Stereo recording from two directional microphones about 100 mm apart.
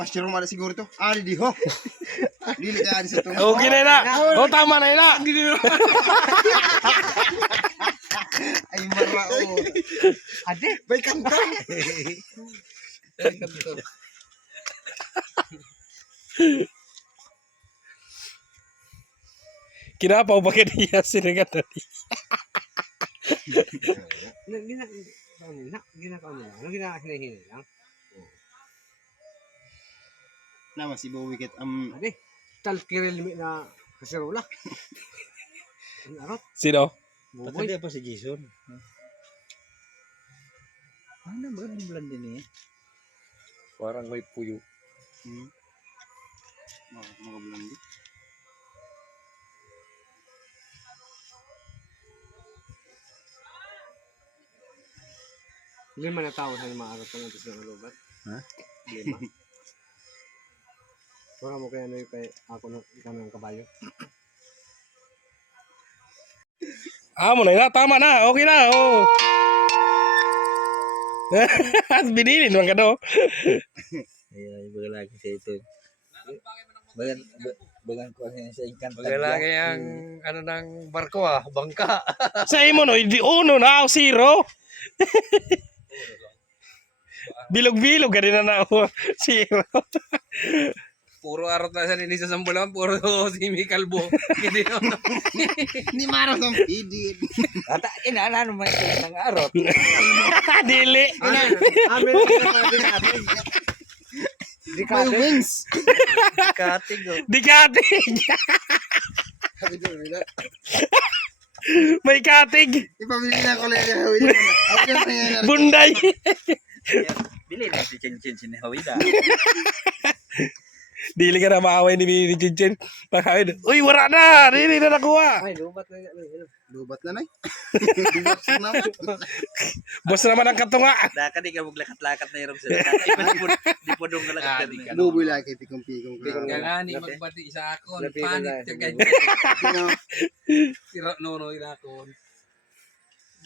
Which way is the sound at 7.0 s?
20° left (ahead or behind).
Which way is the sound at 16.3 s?
45° left (ahead or behind).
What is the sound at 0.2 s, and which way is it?
Speech, centre (ahead or behind).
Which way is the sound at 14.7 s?
40° left (ahead or behind).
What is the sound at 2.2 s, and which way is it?
A man's voice, 15° left (ahead or behind).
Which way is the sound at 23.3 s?
45° left (ahead or behind).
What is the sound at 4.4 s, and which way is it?
Speech, 35° left (ahead or behind).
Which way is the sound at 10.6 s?
30° left (ahead or behind).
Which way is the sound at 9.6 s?
45° left (ahead or behind).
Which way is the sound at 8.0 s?
15° left (ahead or behind).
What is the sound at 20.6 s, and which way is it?
Speech, 90° left.